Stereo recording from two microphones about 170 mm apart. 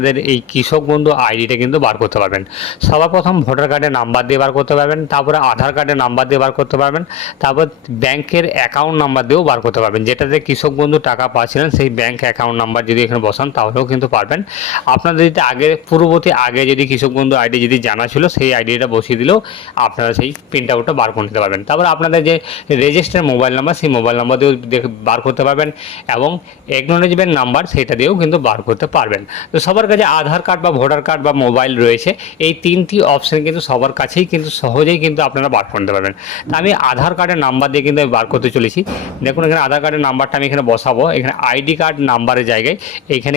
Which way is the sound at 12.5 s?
35° left (ahead or behind).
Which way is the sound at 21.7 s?
35° left (ahead or behind).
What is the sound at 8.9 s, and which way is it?
A man's voice, 25° left (ahead or behind).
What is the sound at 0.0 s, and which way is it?
Speech, 45° left (ahead or behind).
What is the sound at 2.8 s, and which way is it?
Speech, 40° left (ahead or behind).